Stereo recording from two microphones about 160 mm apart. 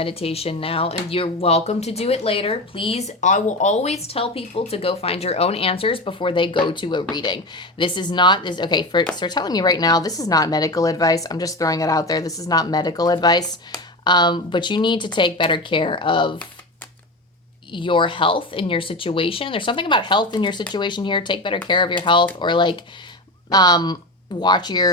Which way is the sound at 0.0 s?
40° left (ahead or behind).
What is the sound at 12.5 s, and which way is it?
Speech, 25° left (ahead or behind).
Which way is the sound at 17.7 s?
30° left (ahead or behind).